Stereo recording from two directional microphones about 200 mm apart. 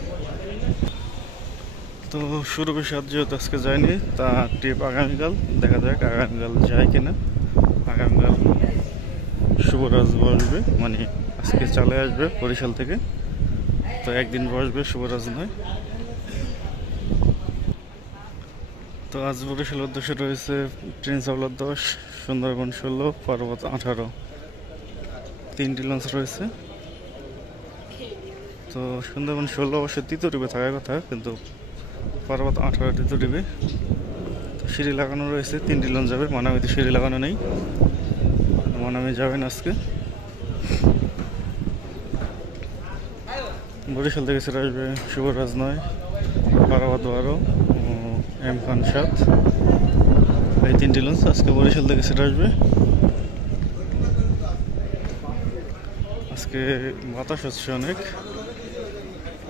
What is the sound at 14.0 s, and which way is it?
Speech, 5° right (ahead or behind).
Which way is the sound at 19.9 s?
10° right (ahead or behind).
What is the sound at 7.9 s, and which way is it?
Speech, 10° right (ahead or behind).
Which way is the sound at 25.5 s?
15° right (ahead or behind).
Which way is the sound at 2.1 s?
15° right (ahead or behind).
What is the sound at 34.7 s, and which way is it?
Speech, 15° right (ahead or behind).